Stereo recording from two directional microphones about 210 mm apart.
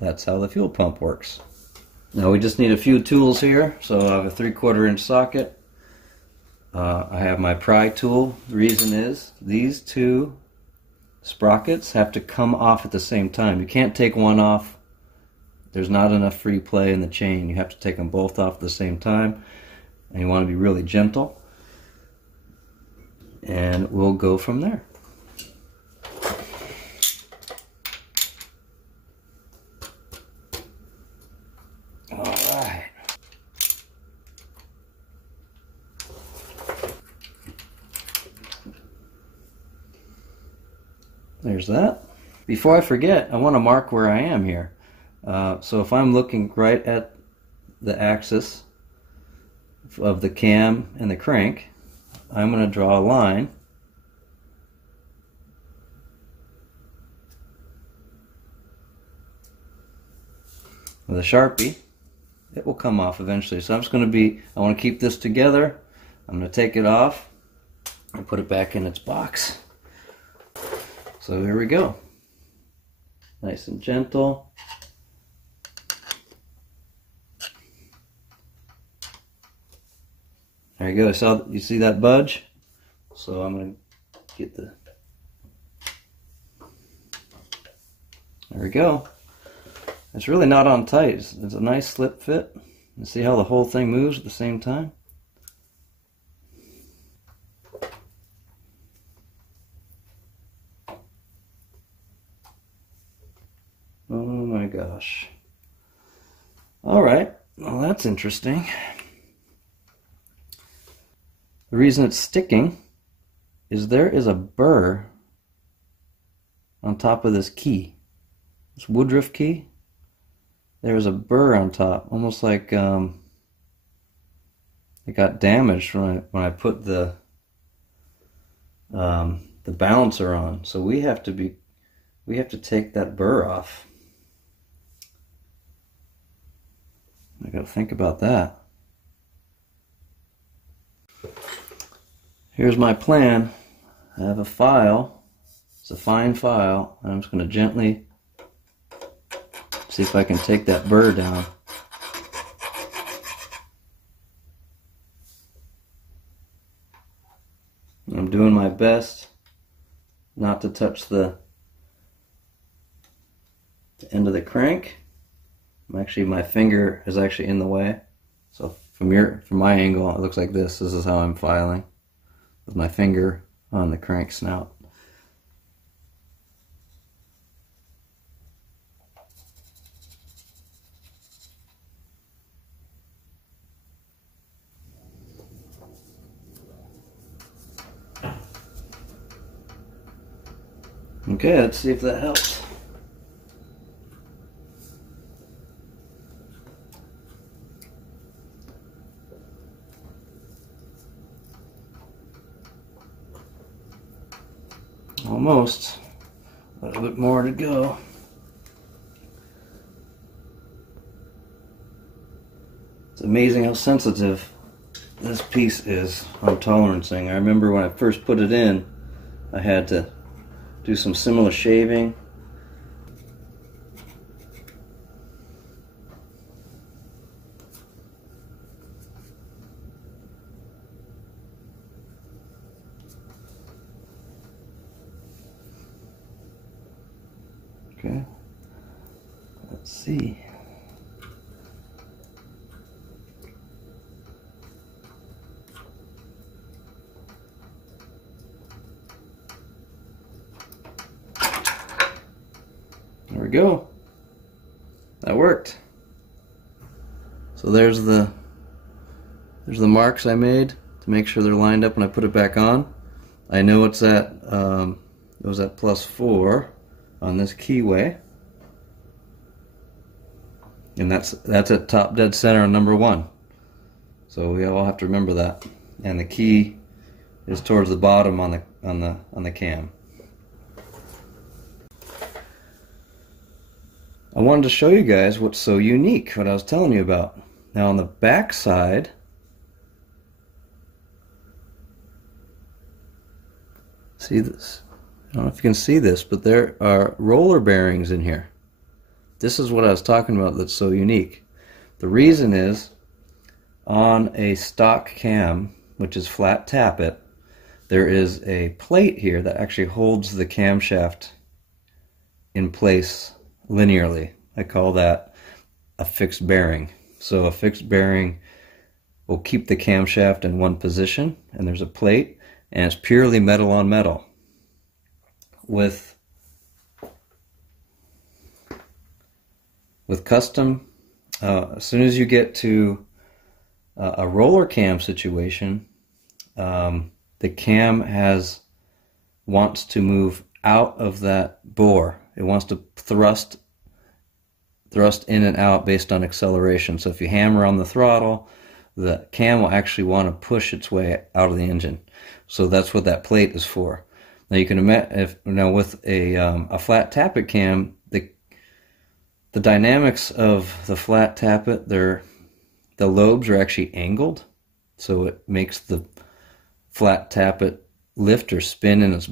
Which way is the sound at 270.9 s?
50° right (ahead or behind).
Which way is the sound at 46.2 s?
45° right (ahead or behind).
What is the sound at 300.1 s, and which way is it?
Speech, 50° right (ahead or behind).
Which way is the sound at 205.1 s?
40° right (ahead or behind).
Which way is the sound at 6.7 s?
40° right (ahead or behind).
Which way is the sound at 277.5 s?
50° right (ahead or behind).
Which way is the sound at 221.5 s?
10° right (ahead or behind).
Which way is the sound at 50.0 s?
45° right (ahead or behind).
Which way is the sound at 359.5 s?
45° right (ahead or behind).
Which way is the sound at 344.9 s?
50° right (ahead or behind).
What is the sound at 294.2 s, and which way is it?
Speech, 50° right (ahead or behind).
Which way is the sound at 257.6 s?
50° right (ahead or behind).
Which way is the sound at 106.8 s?
45° right (ahead or behind).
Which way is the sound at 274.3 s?
50° right (ahead or behind).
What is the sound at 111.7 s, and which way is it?
Speech, 45° right (ahead or behind).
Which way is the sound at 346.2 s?
50° right (ahead or behind).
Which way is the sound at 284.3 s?
50° right (ahead or behind).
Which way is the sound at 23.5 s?
40° right (ahead or behind).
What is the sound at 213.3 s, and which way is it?
Speech, 30° right (ahead or behind).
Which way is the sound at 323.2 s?
50° right (ahead or behind).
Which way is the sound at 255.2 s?
50° right (ahead or behind).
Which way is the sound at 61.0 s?
45° right (ahead or behind).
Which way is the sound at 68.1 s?
30° right (ahead or behind).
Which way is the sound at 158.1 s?
35° right (ahead or behind).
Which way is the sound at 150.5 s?
45° right (ahead or behind).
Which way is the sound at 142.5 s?
40° right (ahead or behind).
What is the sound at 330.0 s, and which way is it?
Speech, 45° right (ahead or behind).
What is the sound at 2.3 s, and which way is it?
Speech, 35° right (ahead or behind).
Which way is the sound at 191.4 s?
40° right (ahead or behind).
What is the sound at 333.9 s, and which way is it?
Speech, 45° right (ahead or behind).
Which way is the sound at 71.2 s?
45° right (ahead or behind).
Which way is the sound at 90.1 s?
40° right (ahead or behind).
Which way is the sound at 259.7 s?
50° right (ahead or behind).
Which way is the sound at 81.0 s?
40° right (ahead or behind).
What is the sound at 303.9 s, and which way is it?
Speech, 45° right (ahead or behind).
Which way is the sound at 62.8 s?
45° right (ahead or behind).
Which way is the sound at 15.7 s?
45° right (ahead or behind).